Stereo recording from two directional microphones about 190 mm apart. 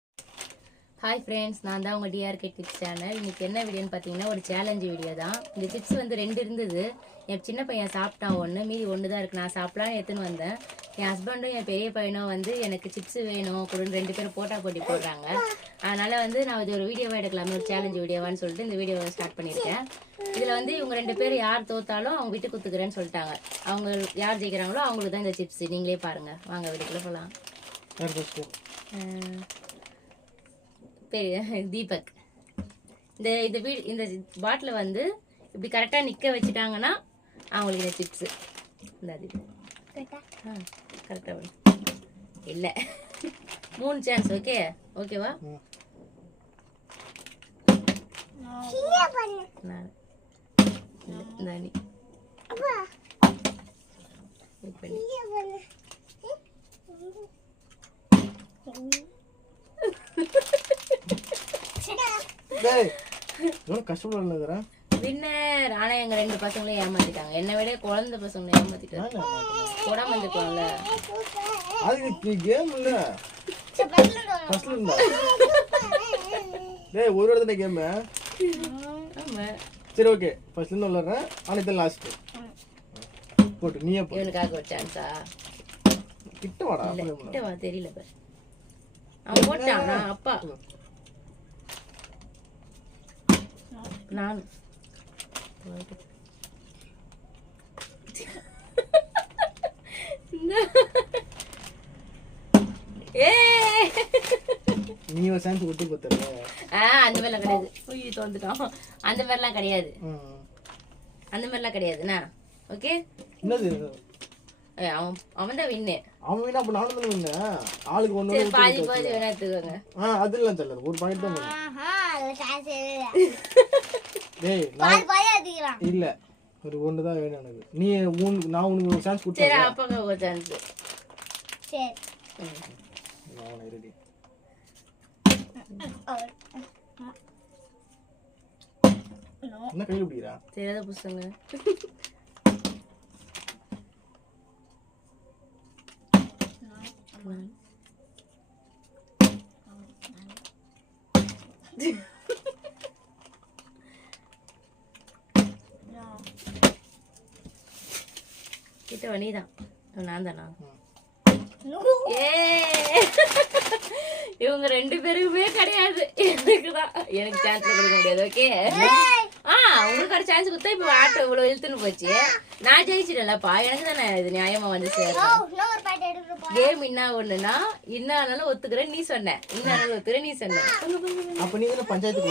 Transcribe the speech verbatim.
Hi friends, நான் தான் உங்கள் டிஆர்கே டிப்ஸ் சேனல். இன்றைக்கி என்ன வீடியோன்னு பார்த்தீங்கன்னா ஒரு சேலஞ்சு வீடியோ தான். இந்த சிப்ஸ் வந்து ரெண்டு இருந்தது. என் சின்ன பையன் சாப்பிட்டான் ஒன்று, மீதி ஒன்று தான் இருக்குது. நான் சாப்பிடலான்னு எடுத்துன்னு வந்தேன். என் ஹஸ்பண்டும் என் பெரிய பையனும் வந்து எனக்கு சிப்ஸ் வேணும் கொடுன்னு ரெண்டு பேரும் போட்டா போட்டி போடுறாங்க. அதனால் வந்து நான் இது ஒரு வீடியோவாக எடுக்கலாமே, ஒரு சேலஞ்சு வீடியோவான்னு சொல்லிட்டு இந்த வீடியோவை ஸ்டார்ட் பண்ணியிருக்கேன். இதில் வந்து இவங்க ரெண்டு பேர் யார் தோத்தாலும் அவங்க விட்டு குத்துக்கிறேன்னு சொல்லிட்டாங்க. அவங்க யார் ஜெயிக்கிறாங்களோ அவங்களுக்கு தான் இந்த சிப்ஸ். நீங்களே பாருங்கள், வாங்க வீட்டுக்குள்ளே போகலாம். பெரிய தீபக் இந்த இந்த வீடு இந்த பாட்டில் வந்து இப்படி கரெக்டாக நிற்க வச்சுட்டாங்கன்னா அவங்களுக்கு இந்த சிப்ஸு. இந்த ஆ கரெக்டாக இல்லை, மூணு சான்ஸ். ஓகே ஓகேவா? வின்னர். ஆனா எங்க ரெண்டு பசங்களையும் ஏமாத்திட்டாங்க. என்னை விட குழந்தை பசங்களை ஏமாத்திட்டாங்க. போடாம இருந்துக்கோங்கள. அதுக்கு கேம் இல்ல. ஃபர்ஸ்ட்ல இருந்தா. டேய் ஒரு இடத்துல கேம். ஆமா. சரி ஓகே. ஃபர்ஸ்ட்ல இருந்து விளையாடுறேன். ஆனா லாஸ்ட். போடு நீயே போ. எனக்காக ஒரு சான்ஸா? கிட்ட வாடா. கிட்ட வா, தெரியல பாரு. அவன் போட்டானா அப்பா. நான் நீ ஒரு சான்ஸ் விட்டு போத்தற. ஆ அந்த மாதிரிலாம் கிடையாது. போய் தோந்துட்டான். அந்த மாதிரிலாம் கிடையாது. அந்த மாதிரிலாம் கிடையாதுண்ணா. ஓகே என்னது? அவன் அவன் தான் வின்னு. அவன் வின்னா அப்ப நானும் தான் வின்னு. ஆளுக்கு ஒண்ணு சரி பாதி பாதி வேணா எடுத்துக்கோங்க. ஆ அதெல்லாம் தெரியல. ஒரு பாயிண்ட் தான். ஆஹா அது காசே டேய் பாதி பாதி எடுத்துக்கலாம். இல்ல ஒரு ஒண்ணு தான் வேணும் எனக்கு. நீ நான் உனக்கு ஒரு சான்ஸ் கொடுத்தேன். சரி அப்பங்க ஒரு சான்ஸ். சரி நான் ரெடி. என்ன கையில பிடிறா? தெரியாத புடிச்சங்க. கிட்ட வனிதான். நான் தானா? இவங்க ரெண்டு பேருக்குமே கிடையாது. எனக்குதான். எனக்கு சான்ஸ் கொடுக்க முடியாது. ஓகே ஆ உங்களுக்கு ஒரு சான்ஸ் கொடுத்தா இப்ப ஆட்டோ இவ்வளவு இழுத்துன்னு போச்சு. நான் ஜெயிச்சிடலப்பா. எனக்கு தானே இது நியாயமா வந்து சேரும். கேம் என்ன ஒண்ணுன்னா இன்னாலும் ஒத்துக்கிறேன் நீ சொன்ன, இன்னாலும் ஒத்துக்கிறேன் நீ சொன்ன. அப்ப நீங்க பஞ்சாயத்து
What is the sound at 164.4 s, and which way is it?
A woman's voice, 15° left (ahead or behind).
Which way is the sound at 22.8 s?
15° left (ahead or behind).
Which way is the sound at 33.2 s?
15° left (ahead or behind).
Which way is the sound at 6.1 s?
15° left (ahead or behind).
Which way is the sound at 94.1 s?
15° left (ahead or behind).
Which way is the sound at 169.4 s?
15° left (ahead or behind).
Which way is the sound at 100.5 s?
15° left (ahead or behind).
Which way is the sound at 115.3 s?
15° left (ahead or behind).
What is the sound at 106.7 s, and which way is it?
A woman's voice, 15° left (ahead or behind).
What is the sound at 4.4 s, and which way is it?
Speech, 15° left (ahead or behind).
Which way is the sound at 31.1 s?
15° left (ahead or behind).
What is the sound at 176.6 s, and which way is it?
A woman's voice, 15° left (ahead or behind).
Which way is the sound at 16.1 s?
15° left (ahead or behind).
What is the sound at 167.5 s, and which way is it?
A child's voice, 50° right (ahead or behind).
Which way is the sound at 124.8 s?
Centre (ahead or behind).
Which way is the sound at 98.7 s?
15° left (ahead or behind).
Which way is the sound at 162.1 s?
10° left (ahead or behind).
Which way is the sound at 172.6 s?
15° left (ahead or behind).